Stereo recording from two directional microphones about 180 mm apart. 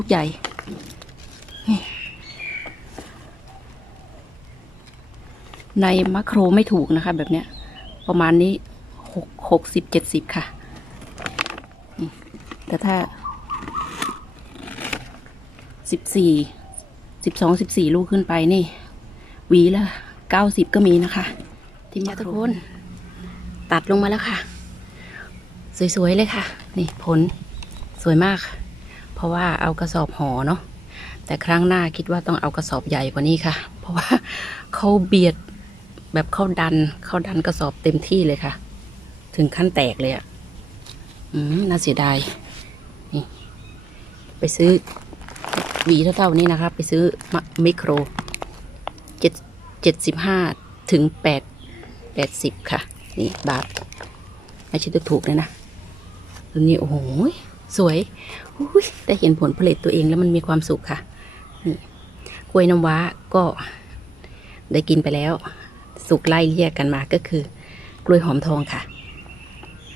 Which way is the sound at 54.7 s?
10° right (ahead or behind).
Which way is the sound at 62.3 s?
10° right (ahead or behind).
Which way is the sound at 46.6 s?
10° right (ahead or behind).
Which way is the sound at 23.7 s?
Centre (ahead or behind).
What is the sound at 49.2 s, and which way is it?
A woman's voice, 5° right (ahead or behind).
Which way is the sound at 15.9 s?
10° left (ahead or behind).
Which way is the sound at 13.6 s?
Centre (ahead or behind).